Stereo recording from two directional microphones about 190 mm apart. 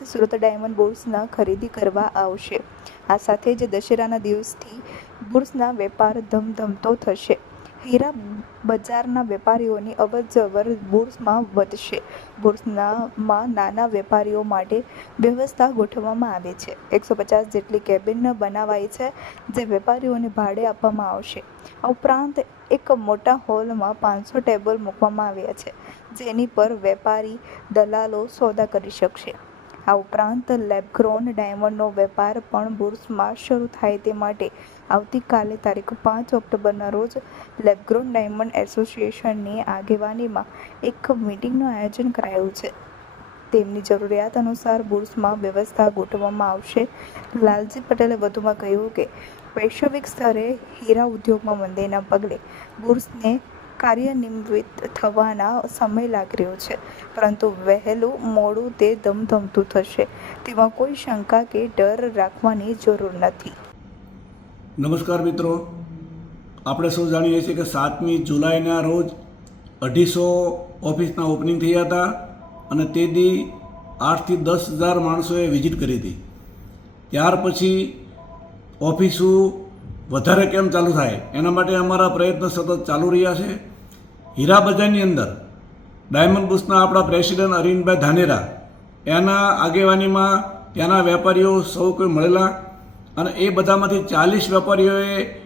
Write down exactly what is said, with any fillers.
Surat diamond બુર્સના ખરીદી કરવા આવશે। આ સાથે જ દશેરાના દિવસથી બુર્સના વેપાર ધમધમતો થશે। હીરા બજારના વેપારીઓની અવરજવર બુર્સમાં વધશે। બુર્સમાં નાના વેપારીઓ માટે વ્યવસ્થા ગોઠવવામાં આવી છે। એકસો પચાસ જેટલી કેબિન બનાવાઈ છે, જે વેપારીઓને ભાડે આપવામાં આવશે। આ ઉપરાંત એક મોટા હોલમાં પાંચસો ટેબલ મૂકવામાં આવ્યા છે, જેની પર વેપારી દલાલો સોદા કરી શકશે। આ ઉપરાંત લેબગ્રોન ડાયમંડનો વેપાર પણ બુર્સમાં શરૂ થાય તે માટે આવતીકાલે તારીખ પાંચ ઓક્ટોબરના રોજ લેબગ્રોન ડાયમંડ એસોસિએશનની આગેવાનીમાં એક મિટિંગનું આયોજન કરાયું છે। તેમની જરૂરિયાત અનુસાર બુર્સમાં વ્યવસ્થા ગોઠવવામાં આવશે। લાલજી પટેલે વધુમાં કહ્યું કે વૈશ્વિક સ્તરે હીરા ઉદ્યોગમાં મંદીના પગલે બુર્સને કાર્યાન્વિત થવાના સમય લાગી રહ્યો છે, પરંતુ વહેલું મોડું તે ધમધમતું થશે, તેમાં કોઈ શંકા કે ડર રાખવાની જરૂર નથી। નમસ્કાર મિત્રો, આપણે સૌ જાણીએ છીએ કે સાતમી જુલાઈના રોજ અઢીસો ઓફિસના ઓપનિંગ થયા હતા અને તે દી આઠથી દસ હજાર માણસોએ વિઝિટ કરી હતી। ત્યાર પછી ઓફિસો વધારે કેમ ચાલુ થાય એના માટે અમારા પ્રયત્ન સતત ચાલુ રહ્યા છે। હીરા બજારની અંદર ડાયમંડ બુર્સના આપણા પ્રેસિડેન્ટ અરવિંદભાઈ ધાનેરા એના આગેવાનીમાં ત્યાંના વેપારીઓ સૌ કોઈ મળેલા અને એ બધામાંથી ચાલીસ વેપારીઓએ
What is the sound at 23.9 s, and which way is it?
Speech, 50° left (ahead or behind).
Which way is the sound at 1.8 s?
50° left (ahead or behind).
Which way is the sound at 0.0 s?
45° left (ahead or behind).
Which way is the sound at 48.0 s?
50° left (ahead or behind).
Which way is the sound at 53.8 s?
55° left (ahead or behind).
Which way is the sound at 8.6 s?
50° left (ahead or behind).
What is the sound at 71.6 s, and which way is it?
A man's voice, 10° left (ahead or behind).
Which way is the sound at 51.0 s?
55° left (ahead or behind).